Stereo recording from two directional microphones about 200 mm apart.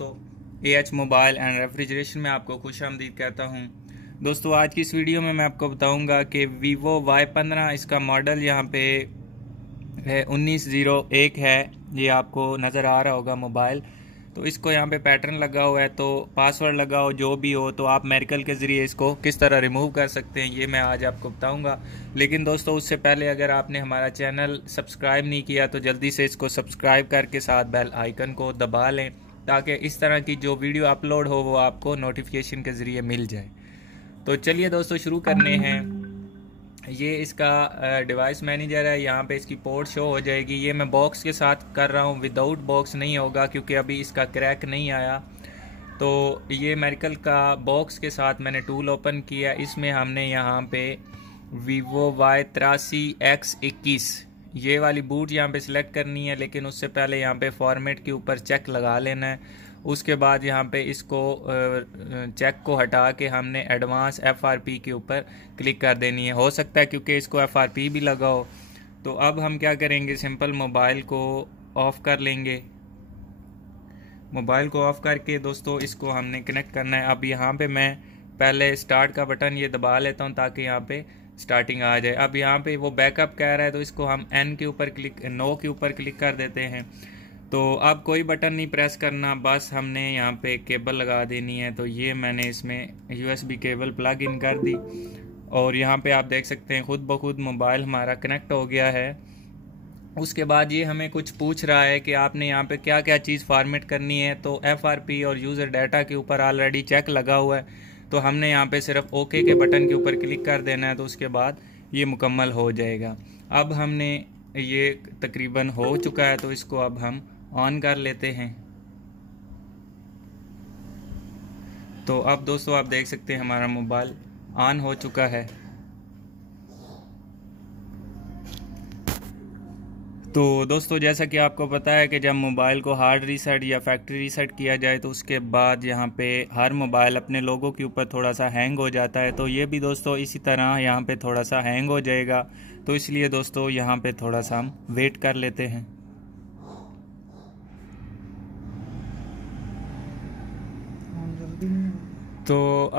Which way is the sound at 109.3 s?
55° left (ahead or behind).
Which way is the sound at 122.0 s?
55° left (ahead or behind).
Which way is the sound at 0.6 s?
55° left (ahead or behind).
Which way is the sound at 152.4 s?
60° left (ahead or behind).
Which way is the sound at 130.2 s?
45° left (ahead or behind).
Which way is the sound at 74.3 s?
55° left (ahead or behind).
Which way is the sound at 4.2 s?
45° left (ahead or behind).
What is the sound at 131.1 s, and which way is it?
Speech, 45° left (ahead or behind).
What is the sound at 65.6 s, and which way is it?
Speech, 60° left (ahead or behind).